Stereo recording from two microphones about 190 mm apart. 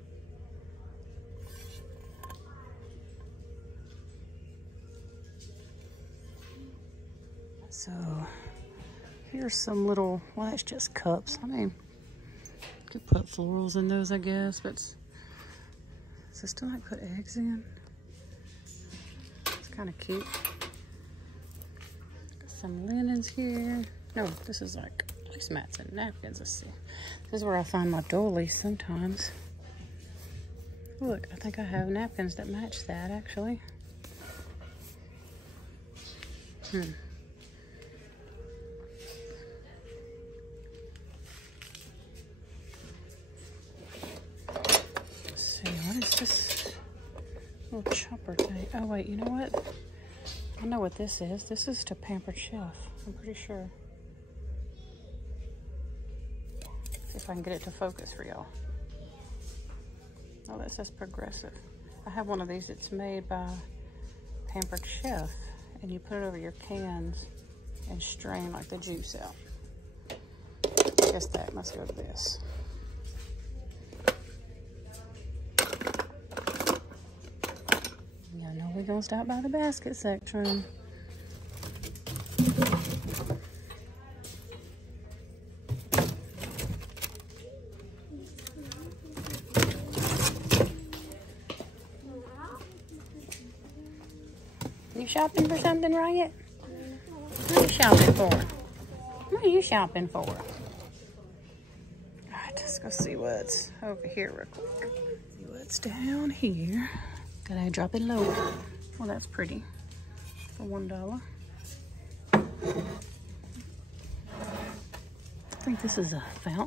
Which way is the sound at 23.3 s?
20° right (ahead or behind).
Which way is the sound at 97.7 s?
5° right (ahead or behind).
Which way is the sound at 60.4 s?
10° right (ahead or behind).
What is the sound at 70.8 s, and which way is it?
Speech, 25° right (ahead or behind).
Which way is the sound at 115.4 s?
15° right (ahead or behind).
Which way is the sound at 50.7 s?
5° right (ahead or behind).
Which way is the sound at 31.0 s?
5° right (ahead or behind).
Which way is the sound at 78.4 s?
20° right (ahead or behind).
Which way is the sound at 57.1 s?
10° right (ahead or behind).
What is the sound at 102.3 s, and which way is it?
A woman's voice, 10° right (ahead or behind).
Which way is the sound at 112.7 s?
5° right (ahead or behind).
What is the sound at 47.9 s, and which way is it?
Speech, 5° right (ahead or behind).